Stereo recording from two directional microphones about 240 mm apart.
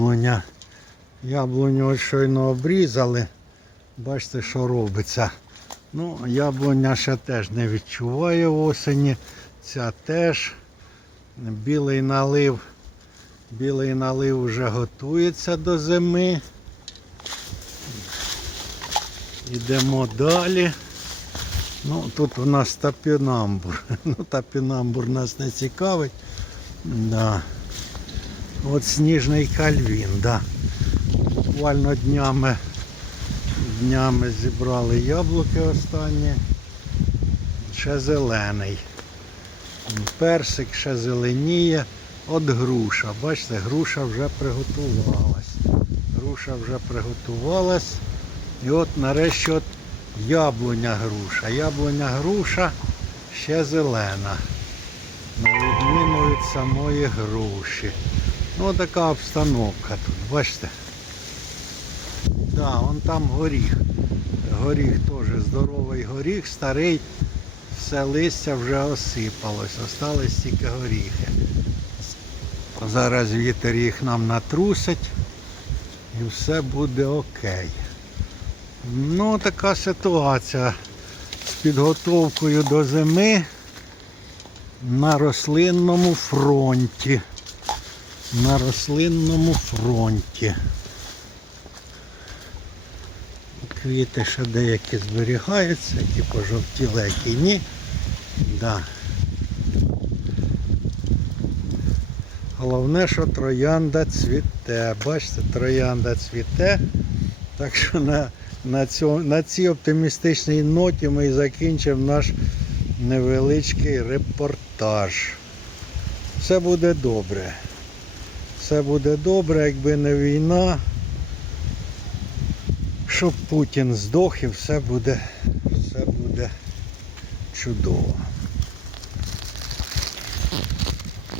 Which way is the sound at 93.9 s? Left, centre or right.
Centre.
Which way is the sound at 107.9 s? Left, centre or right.
Centre.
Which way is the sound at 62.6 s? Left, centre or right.
Centre.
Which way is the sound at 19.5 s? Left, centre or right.
Centre.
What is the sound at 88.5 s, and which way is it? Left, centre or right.
Speech, centre.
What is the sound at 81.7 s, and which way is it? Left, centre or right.
Speech, centre.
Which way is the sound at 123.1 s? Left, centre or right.
Centre.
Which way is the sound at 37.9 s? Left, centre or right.
Centre.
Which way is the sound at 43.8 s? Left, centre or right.
Centre.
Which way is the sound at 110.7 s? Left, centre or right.
Centre.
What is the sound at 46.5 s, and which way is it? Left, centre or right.
Speech, centre.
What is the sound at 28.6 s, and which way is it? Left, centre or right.
Speech, centre.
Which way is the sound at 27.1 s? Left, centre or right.
Centre.